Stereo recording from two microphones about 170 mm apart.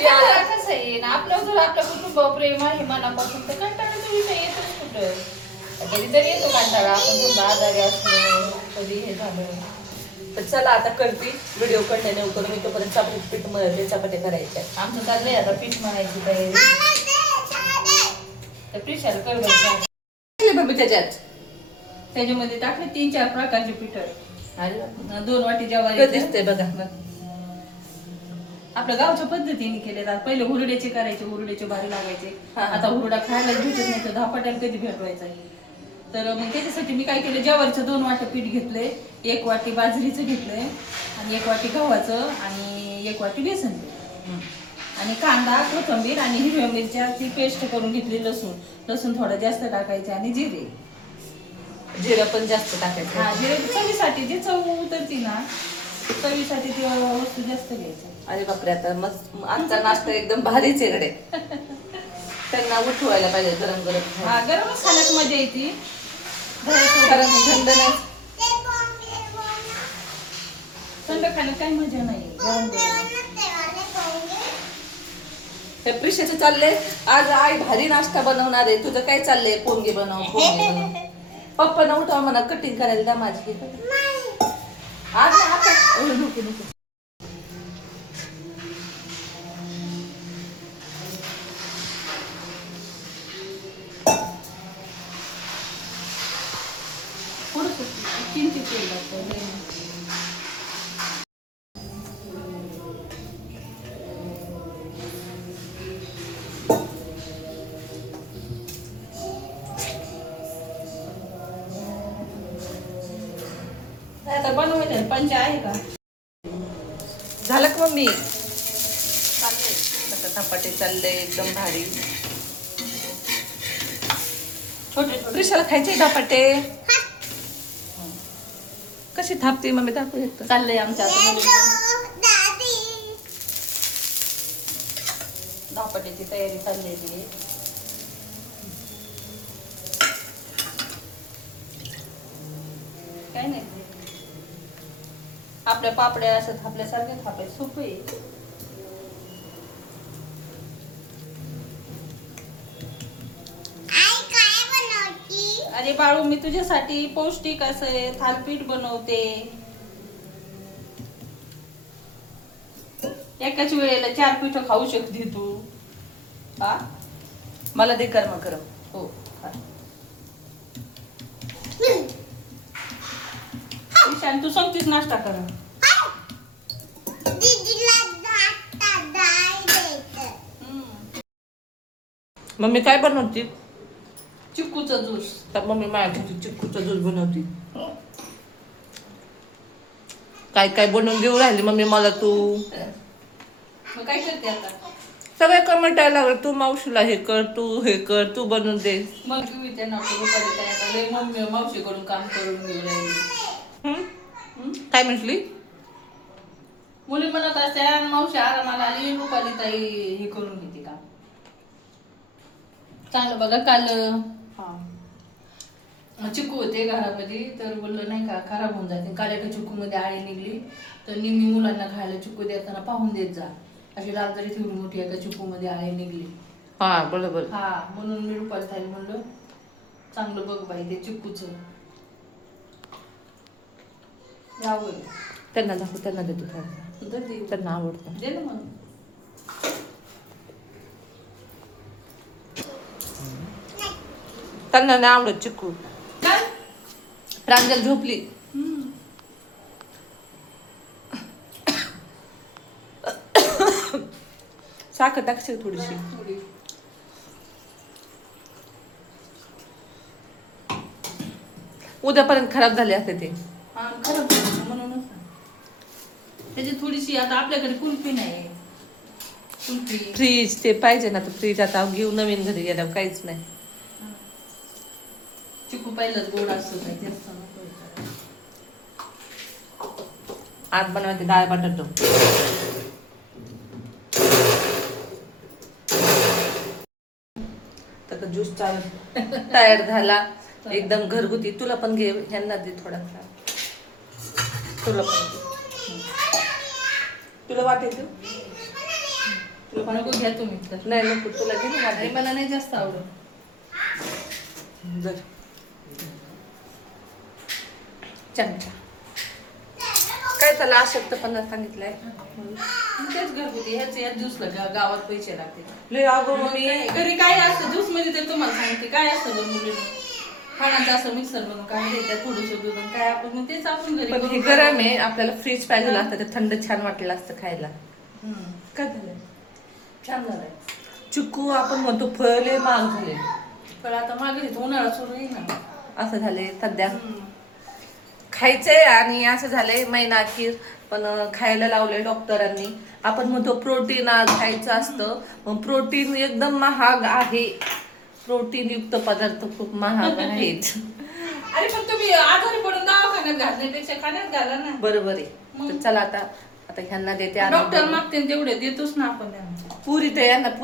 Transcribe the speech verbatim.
कसं आहे ना, आपलं जर आपलं कुटुंब प्रेम आहे मनापासून तर कंटाळा तुम्ही काही येतच कुठं, कधीतरी येतो कंटाळा. आपण समजा आजारी असलो, कधी हे झालं तर चला आता करते व्हिडिओ कंटिन्यू करून. मी तोपर्यंत चपाती पीठ मळते, चपात्या करायच्या. आमचं चाललंय आता पीठ मळायची तयारी. तर पीठाला कळलं बघ, त्याच्यात त्याच्यामध्ये टाकले तीन चार प्रकारचे पीठ. दोन वाटी ज्वारी दिसते बघा. आपल्या गावच्या पद्धतीने केले. पहिले हुरड्याचे करायचे, हुरड्याचे भारी लागायचे. आता हुरडा खायला भेटत नाही तर धापाट्याला कधी भेटवायचा. तर मग त्याच्यासाठी मी काय केलं, ज्वारीचं दोन वाटी पीठ घेतले, एक वाटी बाजरीचं घेतलंय आणि एक वाटी गव्हाचं आणि एक वाटी बेसन आणि कांदा, कोथिंबीर आणि हिरव्या मिरच्याची पेस्ट करून घेतली. लसूण लसूण थोडं जास्त टाकायचे आणि जिरे जिरे पण जास्त टाकायचे. हा, जिरे चवीसाठी जे चव उतरती ना चवीसाठी ती वस्तू जास्त घ्यायची. अरे बापरे, आता मग आजचा नाश्ता एकदम भारीच आहे कडे. त्यांना उठवायला पाहिजे गरम गरम. हा, गरमच खाण्यात मजा येते. थंड नाही, थंड खाण्यात काही मजा नाही. गरम गरम हे प्रिशाचं चाललंय आज आई भारी नाश्ता बनवणार आहे. तुझं काय चाललंय? पोंगे बनव, पोंगे बनव. पप्पांना उठवा म्हणा, कटिंग करायला द्या माझी. आज नको नको आता बनवायचं. पंच आहे का? झालं का मम्मी? चाललंय आता धपाटे चाललंय एकदम भारी. छोटे प्रिशाला खायचे धपाटे. कशी थापते मम्मी दाखवू शकतो. चाललंय आमच्या धपाट्याची तयारी चाललेली आहे. काय नाही, आपल्या पापड्या असं थापल्यासारखे थापाय सोपं आहे. अरे बाळू, मी तुझ्यासाठी पौष्टिक असं थालपीठ बनवते. एकाच वेळेला चार पीठ खाऊ शकते तू. हा, मला दे गरम गरम. हो, तू सांगतीस नाश्ता कर. मम्मी काय बनवते? चिक्कूचा ज्यूस. तर मम्मी माझ्यासाठी चिक्कूचा ज्यूस बनवते. काय काय बनवून देऊ राहिली मम्मी मला तू? मग काय करते आता? सगळे कमेंट यायला लागले, तू मावशीला हे कर, तू हे कर, तू बनवून दे. मग तुम्ही त्यांना मम्मी मावशीकडून काम करून घेऊ राहिली. काय म्हटली? मुली म्हणत असते मावशी आरामाला आली, रुपाली ताई हे करून घेते का चांगलं. बघा काल चिक्कू होते घरामध्ये, तर बोललं नाही का खराब होऊन जाते. काल एका चिक्कू मध्ये आळी निघली, तर निम्मी मुलांना खायला चिक्कू देताना पाहून देत जा. अशी लाल जरी ठेवली मोठी एका चिक्कू मध्ये आळी निघली. हा बरोबर. हा म्हणून मी रुपाली ताई म्हणलं चांगलं बघ बाई ते चिक्कूच यावं. त्यांना दाखव, त्यांना देतो, त्यांना आवडतं. दे ना मग. त्यांना नाही आवडत चिक्कू. काय प्रांजल झोपली. साखर टाकशील थोडीशी. उद्यापर्यंत खराब झाले असते ते. खराब म्हणूनच त्याची थोडीशी. आता आपल्याकडे कुल्फी नाही, कुल्फी फ्रीज ते पाहिजे ना. तर फ्रीज आता घेऊ नवीन घरी गेल्यावर काहीच नाही. चिकू पहिलंच गोड असतं. आज बनवायचे डाळ बटाटो. तर ज्यूस चालू तयार झाला एकदम घरगुती. तुला पण घे, ह्यांना दे थोडासा. तुला पण तुला वाटेल तुला पण नको घ्या तुम्ही. नाही नको तुला घे ना. मला नाही जास्त आवडत. जर चमचा काय त्याला अशक्तपणा सांगितलंय. तेच घरगुती ह्याच यात ज्यूसला गावात पैसे लागते. लय अगं मम्मी घरी काय असतं ज्यूस मध्ये तर तुम्हाला सांगते काय असतं बघ. मुली खाण्याचं असं मिक्सर बनवून काय देतात थोडंसं दूध काय आपण मग तेच आपण घरी. पण हे गरम आहे, आपल्याला फ्रीज पाहिजे असतं. ते थंड छान वाटलं असतं खायला. काय झालं? छान झालंय. चिक्कू आपण म्हणतो फळ लय महाग झाले, पण आता मागे उन्हाळा सुरू आहे ना. असं झालंय सध्या खायचंय आणि असं झालंय महिना अखेर. पण खायला लावलंय डॉक्टरांनी. आपण म्हणतो प्रोटीन खायचं असतं, मग प्रोटीन एकदम महाग आहे. प्रोटीन युक्त पदार्थ खूप महाग आहेत. अरे पण तुम्ही आजारी पडून दवाखान्यात घालण्यापेक्षा खाण्यात घाला ना. बरोबर आहे. तर चला आता आता ह्यांना देते. डॉक्टर मागते तेवढे देतोच ना आपण. पुरी ते यांना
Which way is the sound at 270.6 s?
5° left (ahead or behind).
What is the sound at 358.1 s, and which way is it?
Speech, 5° right (ahead or behind).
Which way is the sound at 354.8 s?
15° left (ahead or behind).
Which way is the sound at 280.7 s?
5° right (ahead or behind).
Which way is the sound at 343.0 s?
15° left (ahead or behind).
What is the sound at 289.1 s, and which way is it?
A woman's voice, 15° left (ahead or behind).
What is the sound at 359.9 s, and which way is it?
Speech, 15° left (ahead or behind).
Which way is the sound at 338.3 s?
15° left (ahead or behind).